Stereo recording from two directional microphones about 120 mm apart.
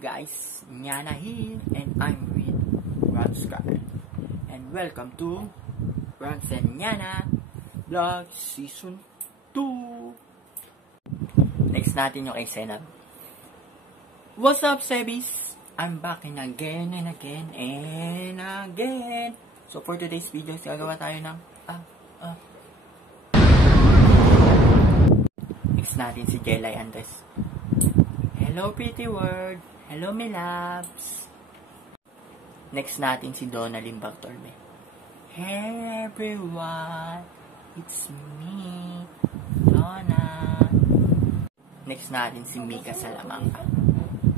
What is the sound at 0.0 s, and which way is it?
A woman's voice, 15° left (ahead or behind).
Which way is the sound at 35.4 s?
15° left (ahead or behind).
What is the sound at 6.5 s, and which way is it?
A woman's voice, 15° left (ahead or behind).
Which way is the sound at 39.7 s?
10° left (ahead or behind).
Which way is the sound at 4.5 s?
15° left (ahead or behind).